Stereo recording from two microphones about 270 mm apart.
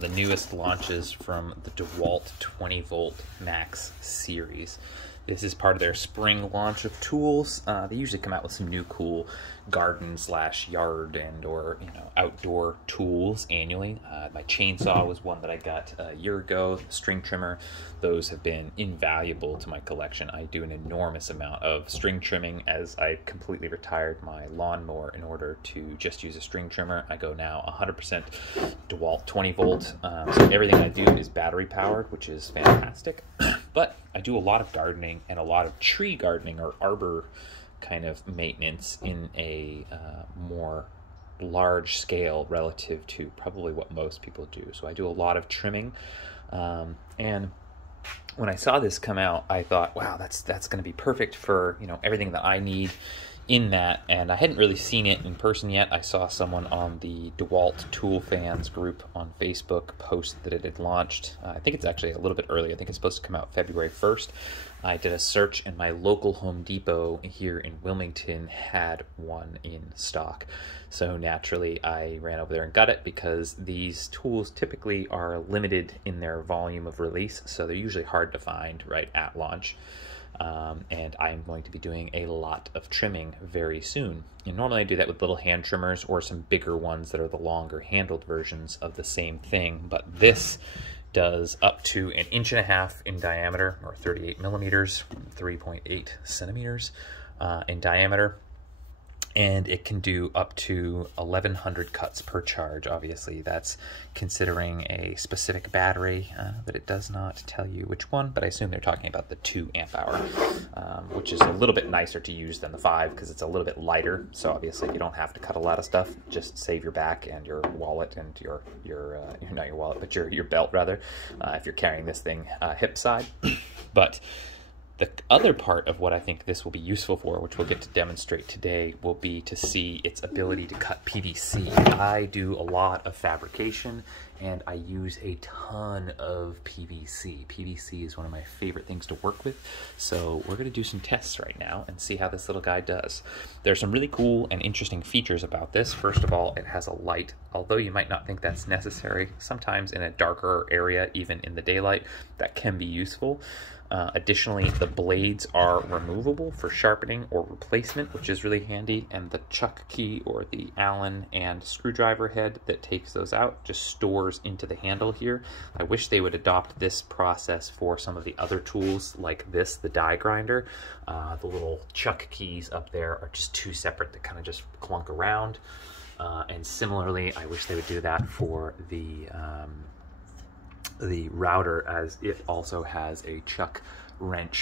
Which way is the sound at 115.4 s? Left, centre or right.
Centre.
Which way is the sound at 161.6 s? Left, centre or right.
Centre.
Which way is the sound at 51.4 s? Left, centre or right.
Centre.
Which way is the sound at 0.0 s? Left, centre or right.
Right.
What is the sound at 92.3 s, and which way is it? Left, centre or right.
Speech, centre.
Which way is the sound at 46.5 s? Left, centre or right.
Centre.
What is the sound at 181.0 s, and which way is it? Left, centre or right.
Speech, centre.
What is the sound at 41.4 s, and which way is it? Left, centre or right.
Speech, centre.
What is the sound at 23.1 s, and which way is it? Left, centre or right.
Speech, centre.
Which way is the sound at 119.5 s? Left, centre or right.
Centre.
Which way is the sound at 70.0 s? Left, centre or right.
Centre.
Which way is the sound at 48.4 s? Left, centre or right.
Centre.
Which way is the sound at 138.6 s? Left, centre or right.
Centre.